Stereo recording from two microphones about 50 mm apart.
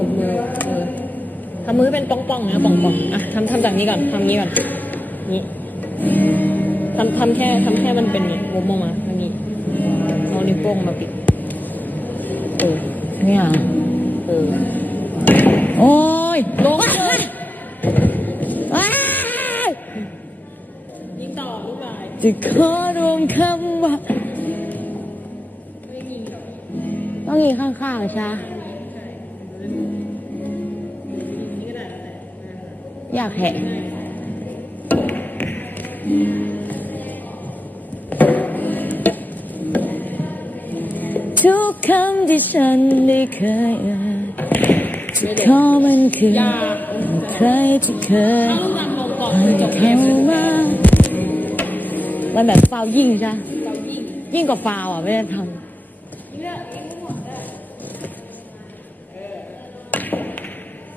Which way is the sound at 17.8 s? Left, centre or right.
Left.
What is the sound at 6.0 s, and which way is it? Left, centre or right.
Music, left.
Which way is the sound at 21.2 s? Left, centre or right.
Left.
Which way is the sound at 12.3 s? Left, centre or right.
Left.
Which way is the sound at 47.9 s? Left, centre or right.
Left.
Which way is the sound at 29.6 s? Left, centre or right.
Left.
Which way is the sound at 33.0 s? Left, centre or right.
Left.